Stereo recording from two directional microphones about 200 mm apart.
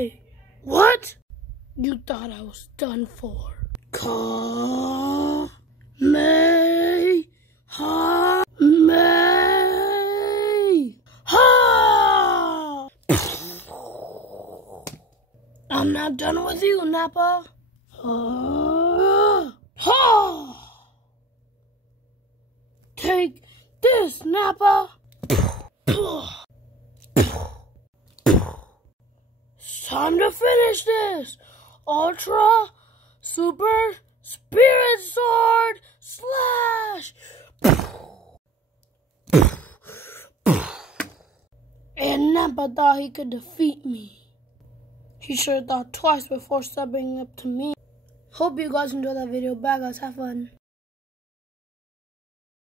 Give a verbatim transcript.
What? You thought I was done for. Call me ha me ha. I'm not done with you, Nappa. Ha ha. Take this, Nappa. It's time to finish this. Ultra Super Spirit Sword Slash. And Nappa thought he could defeat me. He sure thought twice before stepping up to me. Hope you guys enjoyed that video. Bye guys, have fun.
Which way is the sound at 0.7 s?
10° left (ahead or behind).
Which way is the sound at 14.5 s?
10° right (ahead or behind).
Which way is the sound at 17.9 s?
90° left.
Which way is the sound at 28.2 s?
Centre (ahead or behind).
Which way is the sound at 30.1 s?
10° left (ahead or behind).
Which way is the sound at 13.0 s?
10° left (ahead or behind).